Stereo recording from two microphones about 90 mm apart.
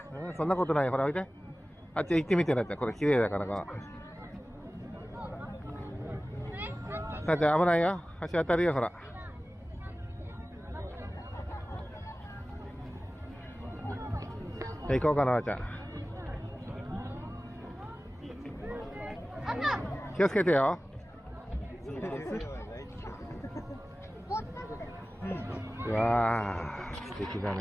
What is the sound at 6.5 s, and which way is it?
Vehicle, 20° right (ahead or behind).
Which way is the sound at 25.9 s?
5° left (ahead or behind).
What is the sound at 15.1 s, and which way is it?
A man's voice, 15° left (ahead or behind).